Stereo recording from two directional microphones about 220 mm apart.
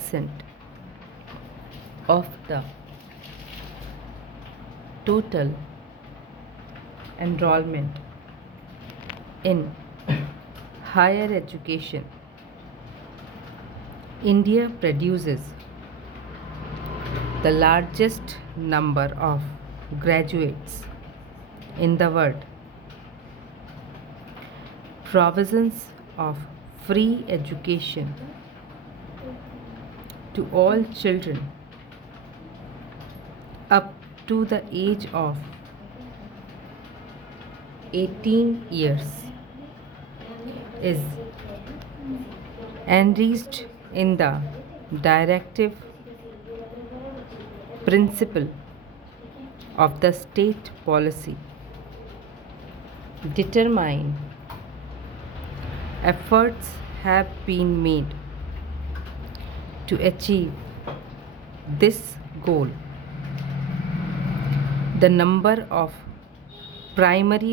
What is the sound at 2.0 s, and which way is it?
Speech, 45° right (ahead or behind).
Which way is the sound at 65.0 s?
55° right (ahead or behind).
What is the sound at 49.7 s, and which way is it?
A woman's voice, 55° right (ahead or behind).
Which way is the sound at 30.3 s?
55° right (ahead or behind).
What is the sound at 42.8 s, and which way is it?
A woman's voice, 55° right (ahead or behind).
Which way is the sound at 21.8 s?
55° right (ahead or behind).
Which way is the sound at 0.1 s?
55° right (ahead or behind).